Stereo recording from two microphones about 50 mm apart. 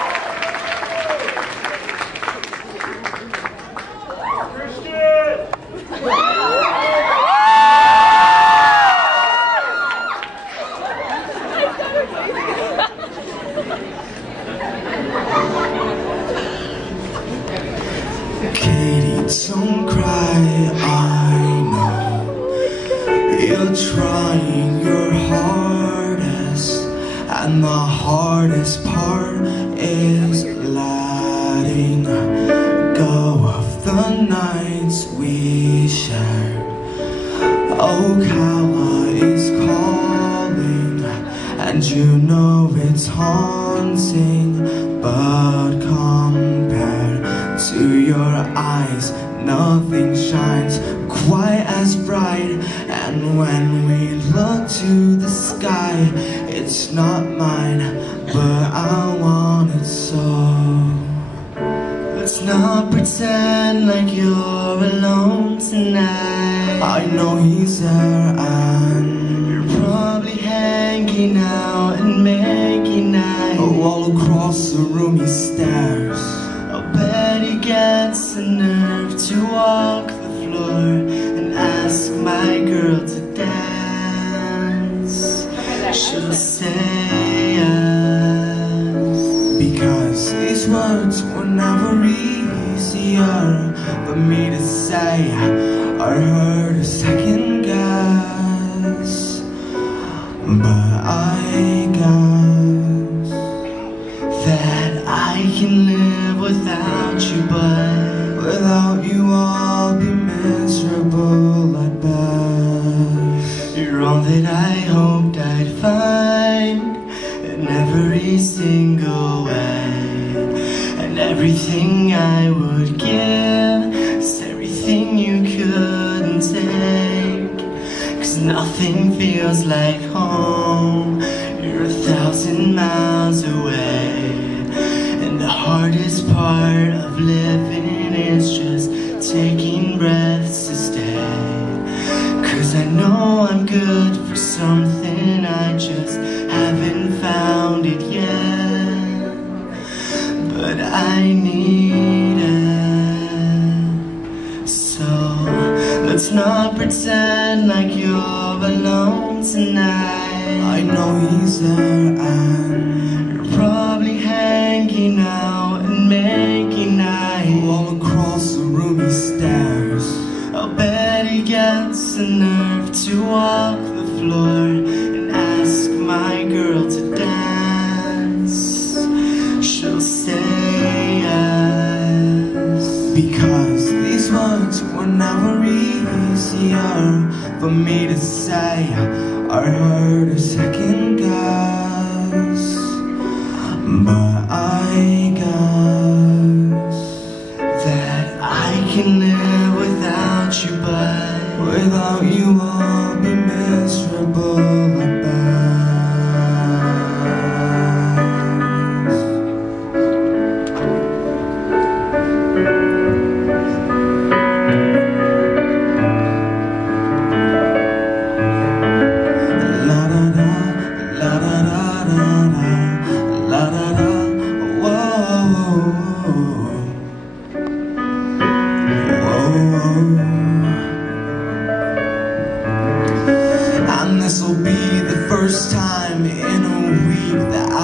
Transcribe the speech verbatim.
Don't cry, I know you're trying your hardest, and the hardest part is letting go of the nights we shared. Ocala is calling, and you know it's haunting, but compared to your eyes, nothing shines quite as bright. And when we look to the sky, it's not mine, but I want it so. Let's not pretend like you're alone tonight. I know he's there, and you're probably hanging out and making nice. Oh, all across the room he stares. Bet he gets the nerve to walk the floor and ask my girl to dance. She'll say yes, because these words were never easier for me to say or her to second guess. But I guess that I can live without you, but without you I'll be miserable at best. You're all that I hoped I'd find in every single way, and everything I would give is everything you couldn't take. Cause nothing feels like home, you're a thousand miles away. The hardest part of living is just taking breaths to stay. Cause I know I'm good for something, I just haven't found it yet. But I need it. So let's not pretend like you're alone tonight. I know he's there, and you're probably hanging out and making nice. All across the room he stares. I'll bet he gets the nerve to walk the floor and ask my girl to dance. She'll say yes, because these words were never easier for me to say or her to second guess. But I guess that I can live without you, but without you I'll be miserable at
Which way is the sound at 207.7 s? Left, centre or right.
Centre.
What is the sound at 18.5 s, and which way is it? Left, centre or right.
Music, left.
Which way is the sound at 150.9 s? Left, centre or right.
Left.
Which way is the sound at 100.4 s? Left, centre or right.
Centre.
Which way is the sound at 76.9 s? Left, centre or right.
Left.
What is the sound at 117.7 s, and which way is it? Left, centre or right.
Music, centre.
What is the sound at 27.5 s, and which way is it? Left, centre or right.
Music, left.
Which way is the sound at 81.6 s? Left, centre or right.
Left.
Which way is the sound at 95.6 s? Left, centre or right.
Centre.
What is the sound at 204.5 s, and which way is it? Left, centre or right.
Music, centre.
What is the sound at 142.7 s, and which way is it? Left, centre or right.
Music, left.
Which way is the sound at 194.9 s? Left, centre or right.
Left.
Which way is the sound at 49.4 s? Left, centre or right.
Left.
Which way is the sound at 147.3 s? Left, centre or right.
Left.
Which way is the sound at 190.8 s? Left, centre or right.
Centre.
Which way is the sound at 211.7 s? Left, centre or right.
Centre.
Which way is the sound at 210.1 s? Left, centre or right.
Centre.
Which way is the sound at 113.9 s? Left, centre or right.
Left.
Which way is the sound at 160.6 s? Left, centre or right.
Left.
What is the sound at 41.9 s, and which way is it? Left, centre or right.
Music, left.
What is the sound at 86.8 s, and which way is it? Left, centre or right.
Music, left.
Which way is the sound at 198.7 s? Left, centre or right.
Left.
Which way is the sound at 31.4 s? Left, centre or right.
Left.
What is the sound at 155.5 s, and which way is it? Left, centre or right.
Music, centre.